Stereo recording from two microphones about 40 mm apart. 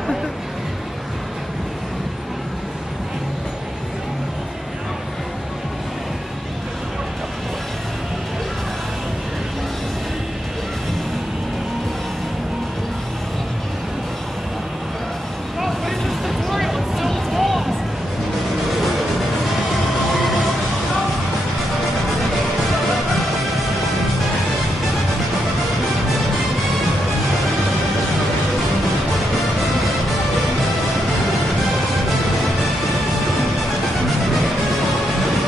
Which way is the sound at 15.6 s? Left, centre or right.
Centre.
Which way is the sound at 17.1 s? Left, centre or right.
Centre.